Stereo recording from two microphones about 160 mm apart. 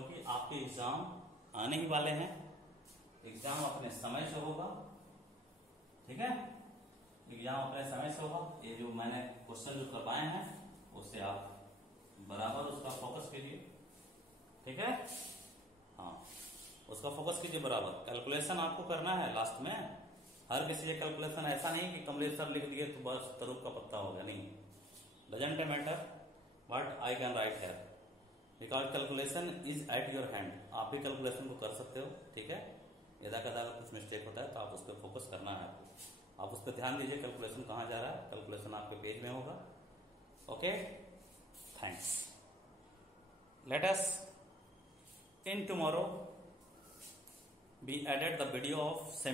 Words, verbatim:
कि आपके एग्जाम आने ही वाले हैं, एग्जाम अपने समय से होगा, ठीक है, एग्जाम अपने समय से होगा। ये जो मैंने क्वेश्चन जो करवाए हैं उससे आप बराबर उसका फोकस कीजिए, ठीक है, हाँ उसका फोकस कीजिए बराबर। कैलकुलेशन आपको करना है लास्ट में, हर किसी का कैलकुलेशन ऐसा नहीं कि कमलेश सर लिख दिए तो बस तरुप का पत्ता हो गया, नहीं, doesn't matter what I can write here because calculation is at your hand. आप भी कैलकुलेशन को कर सकते हो, ठीक है, यदा कदा कुछ मिस्टेक होता है तो आप उस पर फोकस करना है आपको, आप उस पर ध्यान दीजिए कैलकुलेशन कहाँ जा रहा है, कैलकुलेशन आपके पेज में होगा। Okay, thanks. Let us in tomorrow be added the video of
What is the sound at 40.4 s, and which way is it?
Speech, 25° right (ahead or behind).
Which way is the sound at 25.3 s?
35° right (ahead or behind).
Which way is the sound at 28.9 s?
20° right (ahead or behind).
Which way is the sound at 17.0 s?
20° right (ahead or behind).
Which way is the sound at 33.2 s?
20° right (ahead or behind).